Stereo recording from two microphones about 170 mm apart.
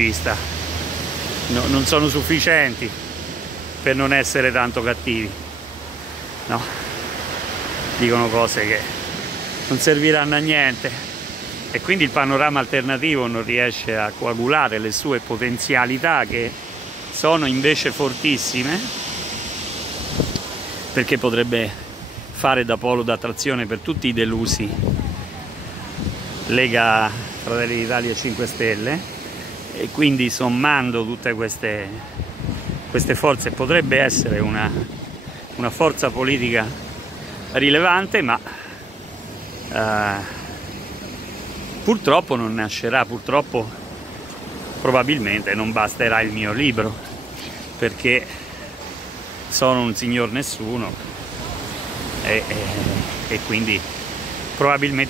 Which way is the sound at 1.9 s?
10° right (ahead or behind).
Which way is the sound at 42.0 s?
Centre (ahead or behind).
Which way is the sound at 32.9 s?
10° right (ahead or behind).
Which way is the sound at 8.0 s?
10° right (ahead or behind).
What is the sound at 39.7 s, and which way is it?
Speech, 5° left (ahead or behind).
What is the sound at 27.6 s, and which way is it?
Speech, 15° right (ahead or behind).